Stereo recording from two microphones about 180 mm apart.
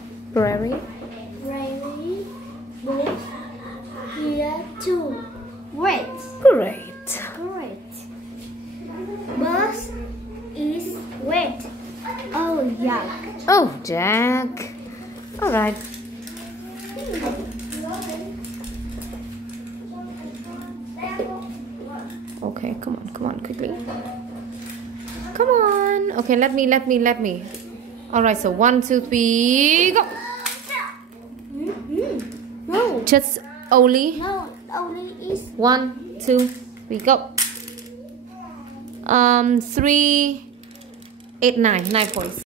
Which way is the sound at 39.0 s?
45° right (ahead or behind).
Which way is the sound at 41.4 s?
45° right (ahead or behind).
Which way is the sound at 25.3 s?
45° right (ahead or behind).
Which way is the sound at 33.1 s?
50° right (ahead or behind).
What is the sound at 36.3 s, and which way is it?
A woman's voice, 40° right (ahead or behind).